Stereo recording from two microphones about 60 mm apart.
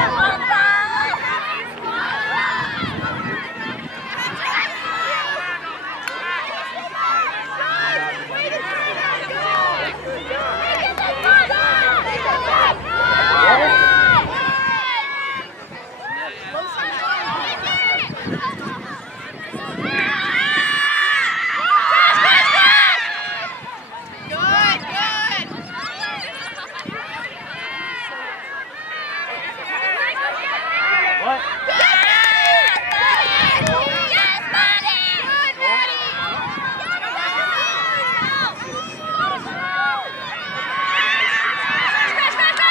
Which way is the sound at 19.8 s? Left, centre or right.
Centre.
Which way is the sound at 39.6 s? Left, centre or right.
Right.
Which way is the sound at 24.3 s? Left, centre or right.
Left.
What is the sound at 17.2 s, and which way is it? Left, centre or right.
Run, left.